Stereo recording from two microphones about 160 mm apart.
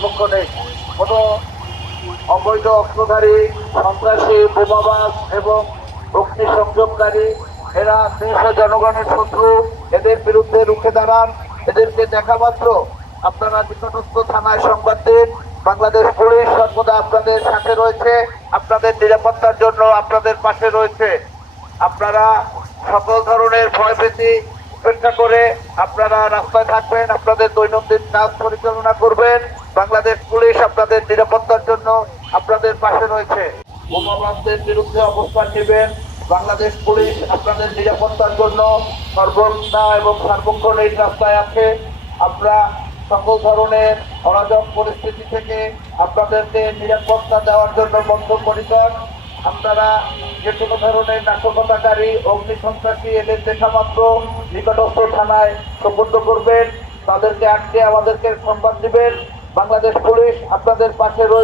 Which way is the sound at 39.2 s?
40° left (ahead or behind).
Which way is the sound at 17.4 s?
20° left (ahead or behind).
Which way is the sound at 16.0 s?
20° left (ahead or behind).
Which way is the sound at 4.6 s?
30° left (ahead or behind).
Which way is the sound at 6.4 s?
30° left (ahead or behind).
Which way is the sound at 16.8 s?
35° left (ahead or behind).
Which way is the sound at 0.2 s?
30° left (ahead or behind).